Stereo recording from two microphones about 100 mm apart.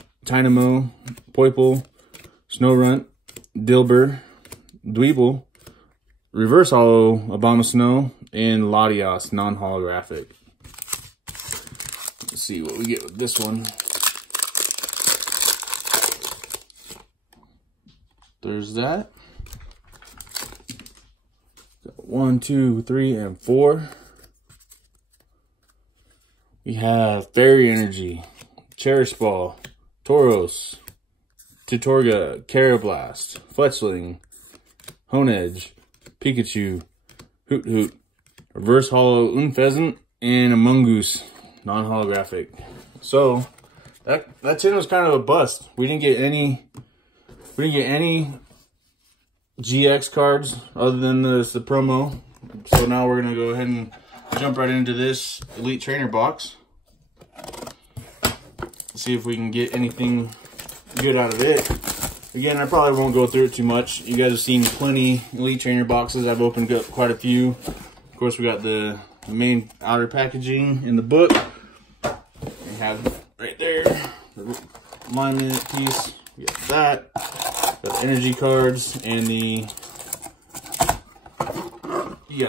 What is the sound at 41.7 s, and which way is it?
Speech, 55° right (ahead or behind).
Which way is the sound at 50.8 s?
25° right (ahead or behind).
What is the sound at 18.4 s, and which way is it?
Speech, 50° right (ahead or behind).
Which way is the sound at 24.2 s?
20° right (ahead or behind).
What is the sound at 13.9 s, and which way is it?
Crumpling, 25° right (ahead or behind).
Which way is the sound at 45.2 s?
35° right (ahead or behind).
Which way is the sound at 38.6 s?
65° right (ahead or behind).